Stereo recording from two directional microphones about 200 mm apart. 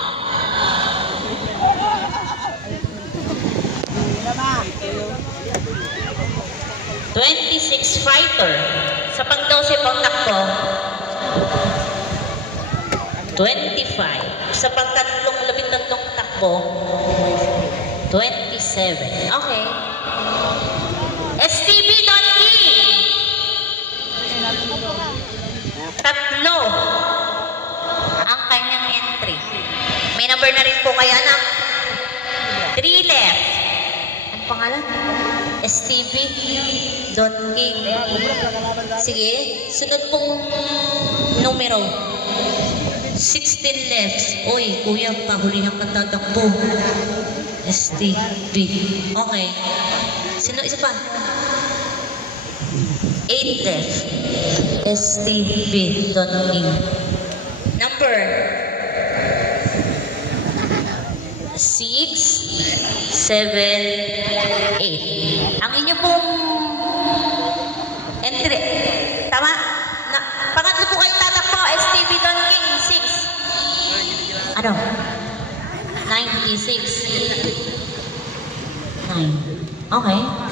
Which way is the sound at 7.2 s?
20° left (ahead or behind).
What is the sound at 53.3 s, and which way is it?
A woman's voice, 30° right (ahead or behind).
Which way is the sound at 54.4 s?
20° right (ahead or behind).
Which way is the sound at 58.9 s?
50° left (ahead or behind).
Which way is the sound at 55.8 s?
10° left (ahead or behind).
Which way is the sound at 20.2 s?
15° left (ahead or behind).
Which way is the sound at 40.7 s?
10° right (ahead or behind).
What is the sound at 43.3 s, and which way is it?
A woman's voice, 55° right (ahead or behind).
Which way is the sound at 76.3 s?
15° right (ahead or behind).